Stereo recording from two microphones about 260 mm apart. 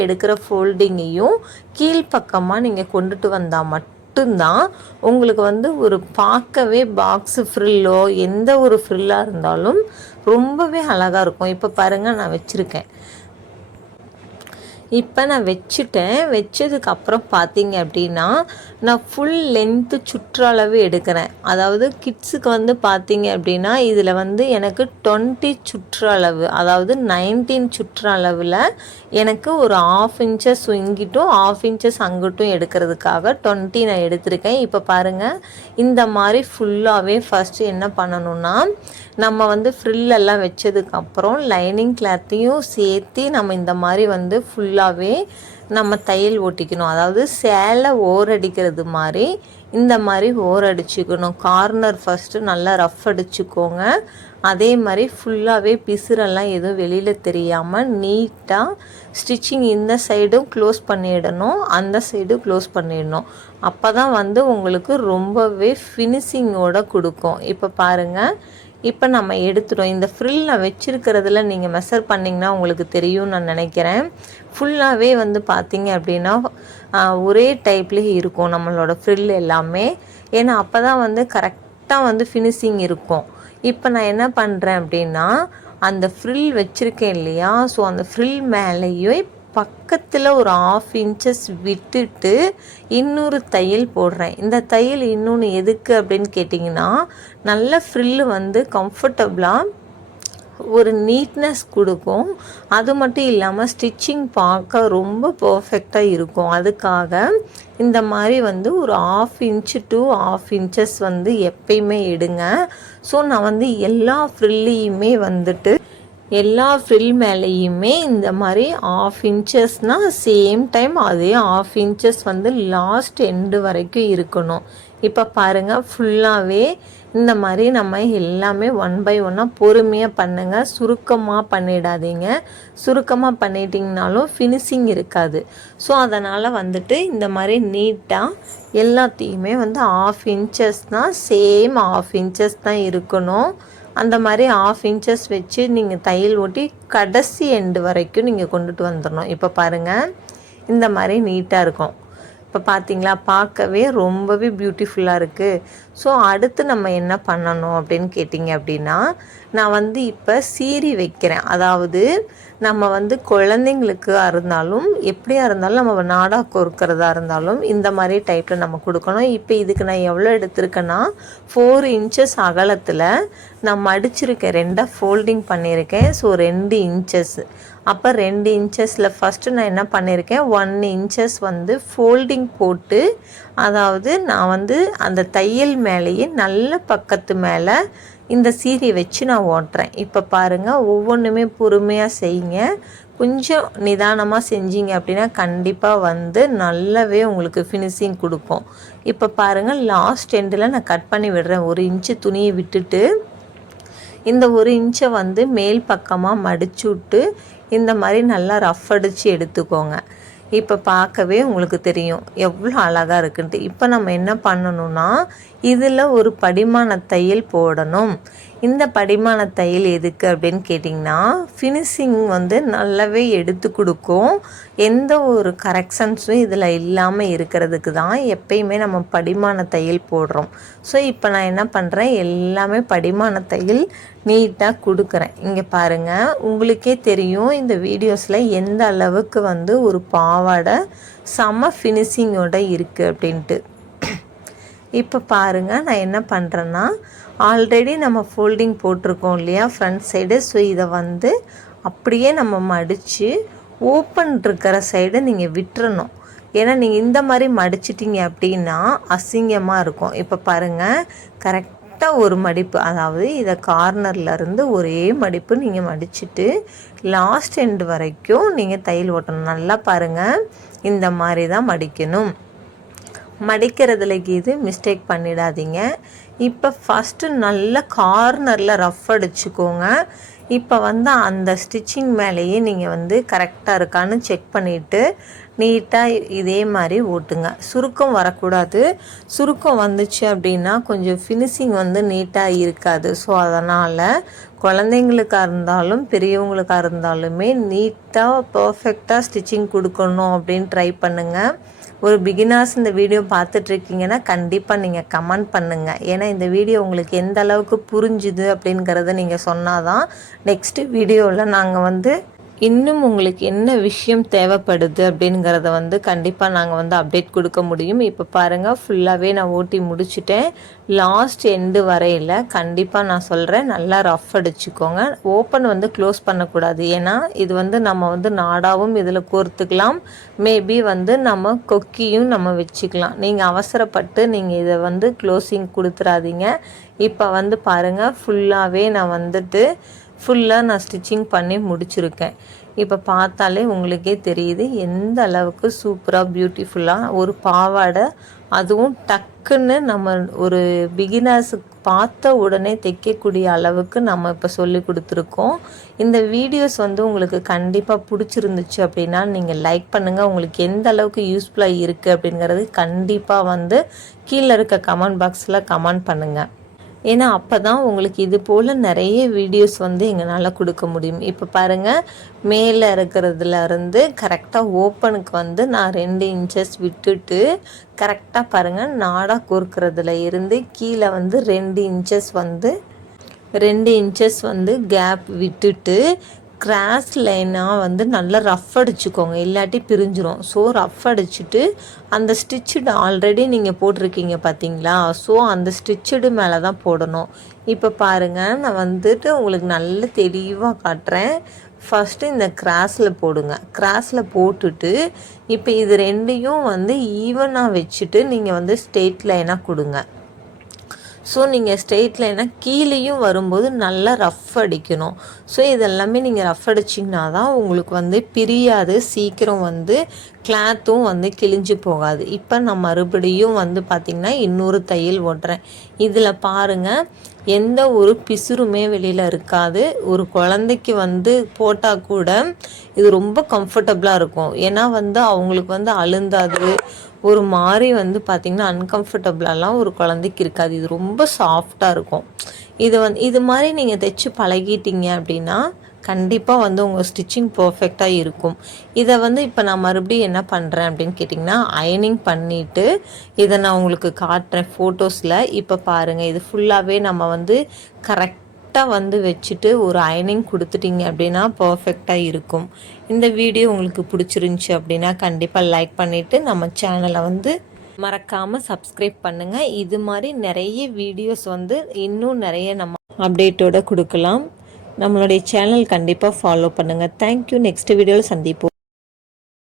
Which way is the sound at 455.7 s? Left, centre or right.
Centre.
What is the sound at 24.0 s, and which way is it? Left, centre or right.
A woman's voice, centre.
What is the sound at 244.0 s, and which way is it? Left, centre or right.
Cough, centre.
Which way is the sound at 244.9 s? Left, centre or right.
Centre.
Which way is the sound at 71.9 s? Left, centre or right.
Centre.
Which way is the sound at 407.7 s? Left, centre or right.
Centre.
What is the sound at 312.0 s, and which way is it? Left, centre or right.
A woman's voice, centre.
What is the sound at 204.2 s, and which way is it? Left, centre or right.
A woman's voice, centre.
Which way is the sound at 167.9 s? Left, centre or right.
Centre.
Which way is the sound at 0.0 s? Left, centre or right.
Centre.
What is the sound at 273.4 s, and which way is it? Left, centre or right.
A woman's voice, centre.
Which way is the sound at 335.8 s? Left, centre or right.
Centre.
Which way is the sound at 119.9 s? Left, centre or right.
Centre.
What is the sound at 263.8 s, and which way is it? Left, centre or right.
A woman's voice, centre.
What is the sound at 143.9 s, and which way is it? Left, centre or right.
A woman's voice, centre.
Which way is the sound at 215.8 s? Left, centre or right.
Centre.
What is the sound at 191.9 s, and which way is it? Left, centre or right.
A woman's voice, centre.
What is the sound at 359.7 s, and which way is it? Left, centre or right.
A woman's voice, centre.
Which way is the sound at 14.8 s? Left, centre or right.
Centre.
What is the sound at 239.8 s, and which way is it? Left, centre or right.
A woman's voice, centre.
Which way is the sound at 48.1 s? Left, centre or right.
Centre.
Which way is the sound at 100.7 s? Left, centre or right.
Centre.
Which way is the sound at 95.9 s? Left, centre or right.
Centre.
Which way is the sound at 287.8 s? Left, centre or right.
Centre.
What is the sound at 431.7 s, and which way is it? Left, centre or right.
A woman's voice, centre.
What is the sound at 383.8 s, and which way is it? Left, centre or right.
A woman's voice, centre.